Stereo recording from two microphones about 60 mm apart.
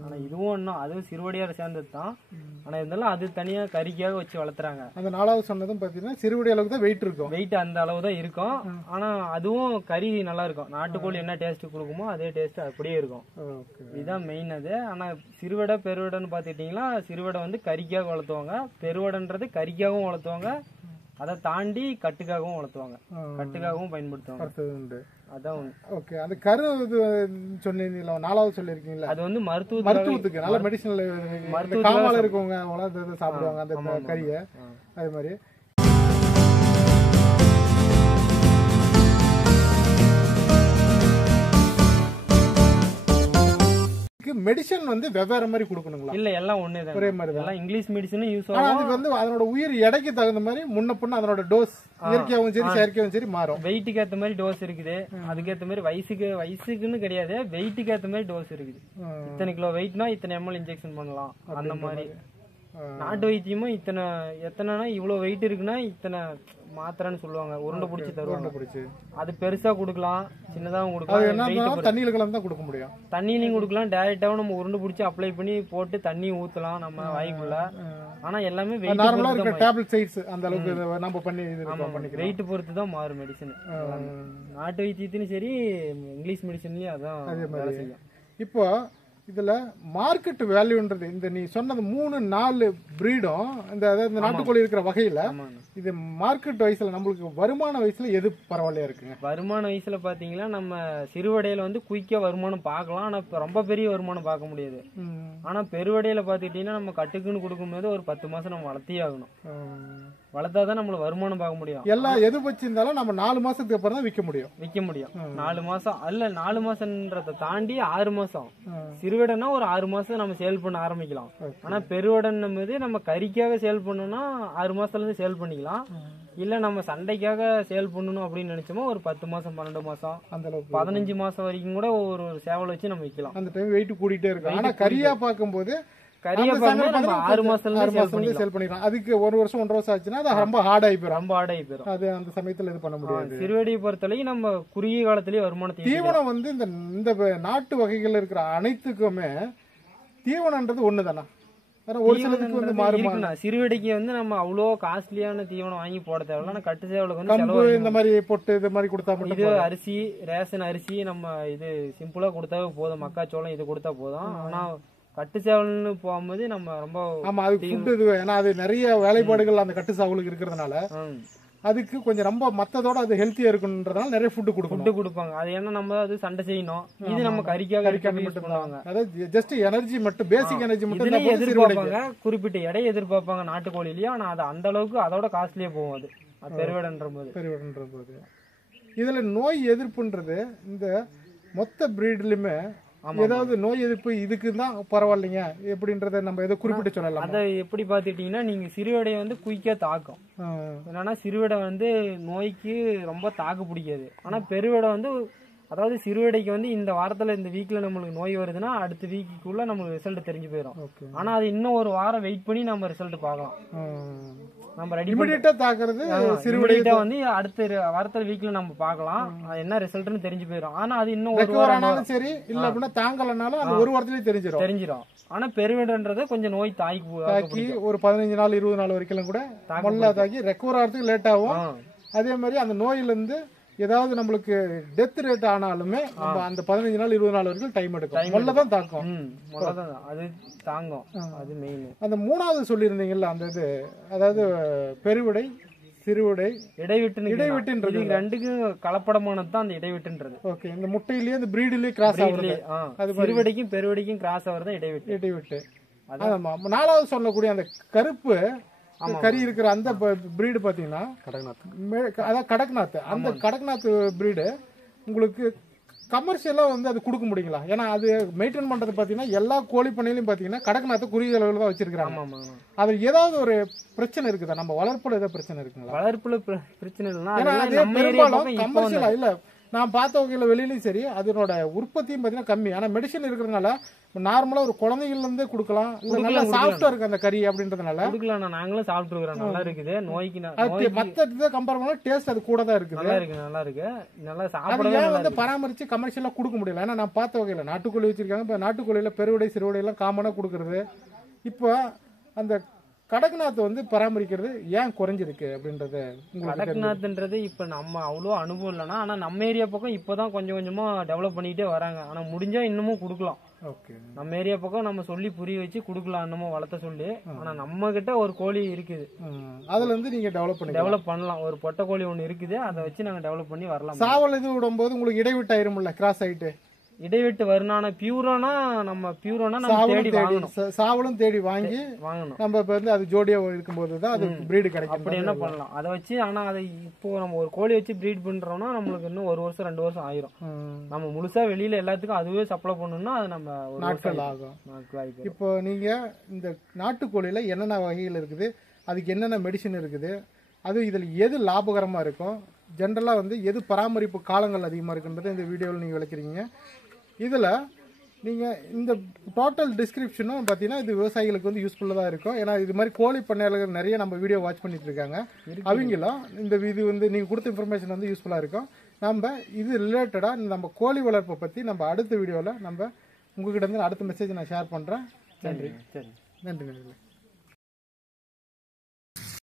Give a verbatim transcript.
ஆனால் இதுவும் இன்னும் அதுவும் சிறுவடியார் சேர்ந்தது தான். ஆனால் இருந்தாலும் அது தனியாக கறிக்காக வச்சு வளர்த்துறாங்க. அந்த நாலாவது சொன்னதும் பார்த்தீங்கன்னா சிறுவடி அளவுக்கு தான் வெயிட் இருக்கும். வெயிட் அந்த அளவு தான் இருக்கும். ஆனால் அதுவும் கறி நல்லா இருக்கும். நாட்டுக்கோழி என்ன டேஸ்ட் கொடுக்குமோ அதே டேஸ்ட் அப்படியே இருக்கும். இதுதான் மெயின் அது. ஆனால் சிறுவடை பெருவடைன்னு பார்த்துக்கிட்டிங்கன்னா சிறுவடை வந்து கறிக்காக வளர்த்துவாங்க, பெருவடைன்றது கறிக்காகவும் வளர்த்துவாங்க, அதை தாண்டி கட்டுக்காகவும் வளர்த்துவாங்க, கட்டுக்காகவும் பயன்படுத்துவாங்க. அதான் ஓகே. அந்த கரு சொன்னீங்களா நாலாவது சொல்லிருக்கீங்களா, அது வந்து மருத்துவ மருத்துவத்துக்கு நல்ல மெடிசனல் மருத்துவ இருக்கவங்க வளர்த்து சாப்பிடுவாங்க அந்த கறியை. அது மாதிரி மெடிசன் வந்து வெவ்வேறு மாதிரி கொடுக்கணுங்களா? இல்ல எல்லாம் ஒண்ணே தான், ஒரே மாதிரி தான். இங்கிலீஷ் மெடிசனும் யூஸ் ஆகும். அது வந்து அதனோட உயிர் எடைக்கு தகுந்த மாதிரி முன்ன பின்ன அதனோட டோஸ் இயற்கையாவும் சரி செயற்கையாவும் சரி மாறும். வெயிட்டுக்கு ஏத்த மாதிரி டோஸ் இருக்குது, அதுக்கேற்ற மாதிரி வயசுக்கு வயசுக்குன்னு கிடையாது, வெயிட்டுக்கு ஏத்த மாதிரி டோஸ் இருக்குது. இத்தனை கிலோ வெயிட்னா இத்தனை எம்எல் இன்ஜெக்ஷன் பண்ணலாம் அந்த மாதிரி. நாட்டு வைத்தியமும் இத்தனை எத்தனைனா இவ்வளவு வெயிட் இருக்குன்னா இத்தனை மாத்திரைன்னு சொல்லுவாங்க, உருண்டை பிடிச்சி தருவாங்க. அது பெருசா கொடுக்கலாம், சின்னதாகவும் கொடுக்கலாம், தண்ணியில கலந்து தான் கொடுக்க முடியும். தண்ணியிலையும் கொடுக்கலாம், டைரக்டாவும் நம்ம உருண்டை பிடிச்சி அப்ளை பண்ணி போட்டு தண்ணி ஊத்தலாம் நம்ம வாய்க்குள்ள. ஆனா எல்லாமே வெயிட் பொறுத்து தான் மாறும் மெடிசன். நாட்டு வைத்தியத்திலும் சரி இங்கிலீஷ் மெடிசன்லயும் அதான் வேலை செய்யும். இப்போ இதுல மார்க்கெட் வேல்யூன்றது இந்த நீ சொன்னது மூணு நாலு பிரீடும் இந்த அதாவது நாட்டுக்கோழி இருக்கிற வகையில இது மார்க்கெட் வயசுல நம்மளுக்கு வருமான வயசுல எது பரவாயில்லையா இருக்குங்க? வருமான வயசுல பாத்தீங்கன்னா நம்ம சிறுவடையில வந்து குயிக்கா வருமானம் பார்க்கலாம், ஆனா ரொம்ப பெரிய வருமானம் பார்க்க முடியாது. ஆனா பெருவடையில பாத்துக்கிட்டீங்கன்னா நம்ம கட்டுக்குன்னு கொடுக்கும் போது ஒரு பத்து மாசம் நம்ம வளர்த்தியே ஆகணும். வளர்த்தாதான் நம்மளுக்கு வருமானம் பார்க்க முடியும். எல்லாம் எது வச்சிருந்தாலும் நம்ம நாலு மாசத்துக்கு அப்புறம் தான் விற்க முடியும். விற்க முடியும் நாலு மாசம் அல்ல, நாலு மாசம்ன்றத தாண்டி ஆறு மாசம். சிறுவடைனா ஒரு ஆறு மாசம் நம்ம சேல் பண்ண ஆரம்பிக்கலாம். ஆனா பெருவடைன்னும் போது நம்ம கறிக்காக சேல் பண்ணோம்னா ஆறு மாசத்துல இருந்து சேல் பண்ணிக்கலாம். இல்ல நம்ம சண்டைக்காக சேல் பண்ணணும் அப்படின்னு நினைச்சோமோ ஒரு பத்து மாசம் பன்னெண்டு மாசம் அந்த அளவுக்கு பதினஞ்சு மாசம் வரைக்கும் கூட ஒரு சேவல் வச்சு நம்ம விற்கலாம். அந்த டைம் வெயிட் கூட்டிட்டே இருக்கும். ஆனா கறியா பார்க்கும் போது ஆறு மாசத்துல சேல் பண்ணிக்கலாம். அதுக்கு ஒரு வருஷம் ஒன்றரை வருஷம் ஆச்சுன்னா அது ரொம்ப ஹார்ட் ஆகி போயிடும். ரொம்ப ஹார்ட் ஆகி போயிடும். அது அந்த சமயத்துல இது பண்ண முடியாது. சிறுவடியை பொறுத்தவரைக்கும் நம்ம குறுகிய காலத்திலேயே வருமானத்தை தீவனம் வந்து இந்த இந்த நாட்டு வகைகள் இருக்கிற அனைத்துக்குமே தீவனம்ன்றது ஒண்ணுதானா? ஒரு சிலருக்கு வந்து மாறுமா? சிறுவடைக்கு வந்து நம்ம அவ்வளோ காஸ்ட்லியான தீவனம் வாங்கி போட தேவையில்ல. ஆனா கட்டு சேவலுக்கு வந்து இந்த மாதிரி பொட்டு இது மாதிரி கொடுத்தா இது அரிசி ரேஷன் அரிசி நம்ம இது சிம்பிளா கொடுத்தாவே போதும். மக்காச்சோளம் இது கொடுத்தா போதும். ஆனா கட்டு சேவல்னு போகும்போது நம்ம ரொம்ப ஆமா அது ஃபுட் இது, ஏன்னா அது நிறைய வேலைப்பாடுகள் அந்த கட்டு சேவலுக்கு இருக்கிறதுனால அதுக்கு கொஞ்சம் ரொம்ப மத்ததோட அது ஹெல்த்தியா இருக்குன்றதுனால நிறைய ஃபுட் கொடுக்கும் ஃபுட் கொடுப்பாங்க. அது ஏன்னா நம்ம அது சண்டை செய்யணும். இது நம்ம கறிக்காக கறிக்காக மட்டும் பண்ணுவாங்க. அதாவது ஜஸ்ட் எனர்ஜி மட்டும் பேசிக் எனர்ஜி மட்டும் எதிர்பார்ப்பாங்க. குறிப்பிட்ட எடை எதிர்பார்ப்பாங்க நாட்டுக்கோழிலேயே. ஆனா அது அந்த அளவுக்கு அதோட காஸ்ட்லியா போகும். அது பெருவடைன்ற போது பெருவடைன்ற போது இதுல நோய் எதிர்ப்புன்றது இந்த மொத்த பிரீட்லயுமே ஏதாவது நோய் எதிர்ப்பு இதுக்கு தான் பரவாயில்லைங்க எப்படின்றத நம்ம ஏதோ குறிப்பிட்டு சொல்லலாம். அதை எப்படி பாத்துட்டீங்கன்னா நீங்க சிறுவடையை வந்து குயிக்கா தாக்கும். என்னன்னா சிறுவடை வந்து நோய்க்கு ரொம்ப தாக்கு பிடிக்காது. ஆனா பெருவடை வந்து அதாவது சிறுவிடைக்கு வந்து இந்த வாரத்தில் இந்த வீக்கில் நம்மளுக்கு நோய் வருதுன்னா அடுத்த வீக்குள்ள நமக்கு ரிசல்ட் தெரிஞ்சு போயிடும். ஆனால் அது இன்னும் ஒரு வாரம் வெயிட் பண்ணி நம்ம ரிசல்ட் பார்க்கலாம். நம்ம ரெடிமேட்டா தாக்குறது சிறுவிடையா வந்து அடுத்த வாரத்தில் வீக்ல நம்ம பார்க்கலாம் அது என்ன ரிசல்ட்னு தெரிஞ்சு போயிடும். ஆனால் அது இன்னும் ஒரு வாரம் சரி இல்லை அப்படின்னா தாங்கலனாலும் அது ஒரு வாரத்திலேயே தெரிஞ்சிடும் தெரிஞ்சிடும் ஆனா பெருவிடன்றது கொஞ்சம் நோய் தாக்கி தாக்கி ஒரு பதினஞ்சு நாள் இருபது நாள் வரைக்கும் கூட தாக்கி ரெக்கவர் ஆகிறதுக்கு லேட் ஆகும். அதே மாதிரி அந்த நோயில இருந்து ஏதாவது நம்மளுக்கு டெத் ரேட் ஆனாலுமே அந்த பதினஞ்சு நாள் இருபது நாள் வரைக்கும் டைம் எடுக்கும். மொல்லதான் தாக்கும் அது தாங்கும். அது மெயின். அந்த மூணாவது சொல்லியிருந்தீங்கல்ல அந்த இது அதாவது பெருவிடை சிறுவிடை இடைவிட்டு இடைவிட்டுன்றது ரெண்டுக்கும் கலப்படமானது தான் அந்த இடைவிட்டுன்றது. ஓகே. இந்த முட்டையிலேயே அந்த பிரீடிலேயே கிராஸ் ஆகுது. அது சிறுவிடைக்கும் பெருவிடைக்கும் கிராஸ் ஆகுறது இடைவிட்டு இடைவிட்டு. நாலாவது சொல்லக்கூடிய அந்த கருப்பு கறி இருக்கிற அந்த பிரீடு பாத்தீங்கன்னா அதாவது கடக்நாத். அந்த கடக்நாத் பிரீடு உங்களுக்கு கமர்ஷியலா வந்து அது கொடுக்க முடியுங்களா? ஏன்னா அது மெயின்டைன் பண்றது பாத்தீங்கன்னா எல்லா கோழி பண்ணையிலும் பாத்தீங்கன்னா கடக்நாத் குறுகிய அளவுல தான் வச்சிருக்காங்க. அது ஏதாவது ஒரு பிரச்சனை இருக்குதா? நம்ம வளர்ப்புல ஏதாவது பிரச்சனை இருக்குங்களா? வளர்ப்புல பிரச்சனை இல்லைன்னா பெரும்பாலும் கமர்ஷியலா இல்ல. நான் பார்த்த வகையில வெளியிலயும் சரி அதனோட உற்பத்தியும் பாத்தீங்கன்னா கம்மி. ஆனா மெடிசன் இருக்கிறதுனால நார்மலா ஒரு குழந்தைகள்ல இருந்தே கொடுக்கலாம். நல்லா சாஃப்டா இருக்கு அந்த கறி அப்படின்றதுனால கொடுக்கலாம். நாங்களும் சாப்பிட்டு இருக்கிறோம். நல்லா இருக்குது. நோய்க்கு மத்த இதை கம்பேர் பண்ணா டேஸ்ட் அது கூட தான் இருக்குது. நல்லா இருக்கு நல்லா இருக்கு நல்லா சாப்பிடவே வந்து பராமரிச்சு கமர்ஷியலா கொடுக்க முடியல. ஏன்னா நான் பார்த்த வகையில நாட்டுக்கோழி வச்சிருக்காங்க. இப்ப நாட்டுக்கோழியில பெருவிடை சிறுவிடை எல்லாம் காமனா கொடுக்கறது. இப்போ அந்த கடக்நாத் வந்து பராமரிக்கிறது ஏன் குறைஞ்சிருக்கு அப்படின்றது? கடக்நாத்ன்றது இப்ப நம்ம அவ்வளோ அனுபவம் இல்லைன்னா ஆனா நம்ம ஏரியா பக்கம் இப்பதான் கொஞ்சம் கொஞ்சமா டெவலப் பண்ணிட்டே வராங்க. ஆனா முடிஞ்சா இன்னமும் கொடுக்கலாம். ஓகே. நம்ம ஏரியா பக்கம் நம்ம சொல்லி புரிய வச்சு கொடுக்கலாம் இன்னமும் வளர்த்த சொல்லி. ஆனா நம்ம கிட்ட ஒரு கோழி இருக்குது. அதுல இருந்து நீங்க டெவலப் பண்ணி டெவலப் பண்ணலாம். ஒரு பொட்டை கோழி ஒண்ணு இருக்குது. அதை வச்சு நாங்க டெவலப் பண்ணி வரலாம். சாவல் இது விடும்போது உங்களுக்கு இடைவிட்டு ஆயிரும்ல கிராஸ் ஆயிட்டு இடைவிட்டு வருனான பியூரானா நம்ம பியூரானா நம்ம தேடி வாங்கணும். சாவலும் தேடி வாங்கி வாங்கணும். நம்ம இப்ப வந்து அது ஜோடியா இருக்கும்போது தான் அது பிரீடு கிடைக்கும். அப்படி என்ன பண்ணலாம் அதை வச்சு. ஆனா அதை இப்போ நம்ம ஒரு கோழி வச்சு பிரீட் பண்றோம்னா நம்மளுக்கு இன்னும் ஒரு வருஷம் ரெண்டு வருஷம் ஆயிரும். நம்ம முழுசா வெளியில எல்லாத்துக்கும் அதுவே சப்ளை பண்ணணும்னா அது நம்ம நாட்கள் ஆகும். இப்போ நீங்க இந்த நாட்டுக்கோழியில என்னென்ன வகைகள் இருக்குது, அதுக்கு என்னென்ன மெடிசன் இருக்குது, அது இதுல எது லாபகரமா இருக்கும், ஜென்ரலா வந்து எது பராமரிப்பு காலங்கள் அதிகமா இருக்குன்றது இந்த வீடியோவில் நீங்க விளக்குறீங்க. இதுல நீங்க இந்த டோட்டல் டிஸ்கிரிப்ஷனும் பாத்தீங்கன்னா இது விவசாயிகளுக்கு வந்து யூஸ்ஃபுல்லா தான் இருக்கும். ஏன்னா இது மாதிரி கோழி பண்ணையாளர்கள் நிறைய நம்ம வீடியோ வாட்ச் பண்ணிட்டு இருக்காங்க. அவங்களும் இந்த இது வந்து நீங்க கொடுத்த இன்ஃபர்மேஷன் வந்து யூஸ்ஃபுல்லா இருக்கும். நம்ம இது ரிலேட்டடா நம்ம கோழி வளர்ப்பை பத்தி நம்ம அடுத்த வீடியோல நம்ம உங்ககிட்ட இருந்து அடுத்த மெசேஜ் நான் ஷேர் பண்றேன். நன்றி. நன்றி.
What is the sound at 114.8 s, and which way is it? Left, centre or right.
A man's voice, right.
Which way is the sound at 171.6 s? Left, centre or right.
Left.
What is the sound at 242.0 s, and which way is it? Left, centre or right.
Speech, left.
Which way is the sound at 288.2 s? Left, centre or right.
Right.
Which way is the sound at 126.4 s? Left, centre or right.
Right.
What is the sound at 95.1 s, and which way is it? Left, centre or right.
Speech, left.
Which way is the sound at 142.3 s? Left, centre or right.
Left.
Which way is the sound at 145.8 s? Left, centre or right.
Left.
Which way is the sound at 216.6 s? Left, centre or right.
Right.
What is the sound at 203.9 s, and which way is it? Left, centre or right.
A man's voice, right.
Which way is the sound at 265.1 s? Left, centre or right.
Left.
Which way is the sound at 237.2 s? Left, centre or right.
Centre.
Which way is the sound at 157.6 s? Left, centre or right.
Left.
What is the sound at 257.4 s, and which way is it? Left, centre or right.
Speech, left.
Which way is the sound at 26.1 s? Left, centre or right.
Left.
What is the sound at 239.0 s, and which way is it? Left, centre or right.
Speech, right.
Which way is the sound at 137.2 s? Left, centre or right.
Right.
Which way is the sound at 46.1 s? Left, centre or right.
Right.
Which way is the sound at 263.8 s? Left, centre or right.
Centre.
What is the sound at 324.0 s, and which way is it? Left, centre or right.
Speech, left.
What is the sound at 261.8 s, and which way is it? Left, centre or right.
A man's voice, left.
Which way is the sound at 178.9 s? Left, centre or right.
Left.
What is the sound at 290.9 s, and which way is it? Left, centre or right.
A man's voice, left.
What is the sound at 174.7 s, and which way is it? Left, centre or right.
A man's voice, right.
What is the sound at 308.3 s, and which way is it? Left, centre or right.
A man's voice, right.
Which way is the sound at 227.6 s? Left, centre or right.
Left.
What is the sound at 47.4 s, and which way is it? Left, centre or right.
Speech, right.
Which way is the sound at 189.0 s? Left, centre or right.
Left.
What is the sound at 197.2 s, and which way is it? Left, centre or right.
A man's voice, right.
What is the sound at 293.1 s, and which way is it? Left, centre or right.
Speech, right.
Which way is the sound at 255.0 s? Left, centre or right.
Left.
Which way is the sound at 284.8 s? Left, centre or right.
Centre.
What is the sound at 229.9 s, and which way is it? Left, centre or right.
A man's voice, left.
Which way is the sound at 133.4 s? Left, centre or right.
Left.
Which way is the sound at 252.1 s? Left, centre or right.
Right.